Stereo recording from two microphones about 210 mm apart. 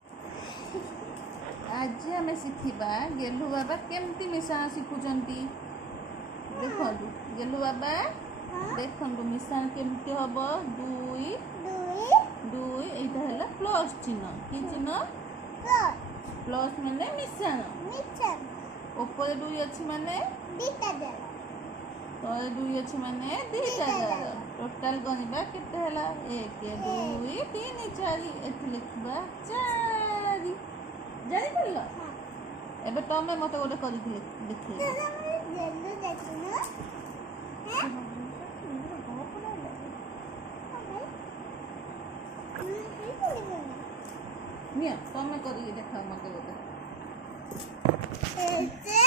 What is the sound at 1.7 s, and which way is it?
A woman's voice, 20° left (ahead or behind).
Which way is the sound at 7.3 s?
45° left (ahead or behind).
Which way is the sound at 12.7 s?
10° left (ahead or behind).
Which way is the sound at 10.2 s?
10° left (ahead or behind).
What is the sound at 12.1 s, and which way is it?
Babbling, 10° left (ahead or behind).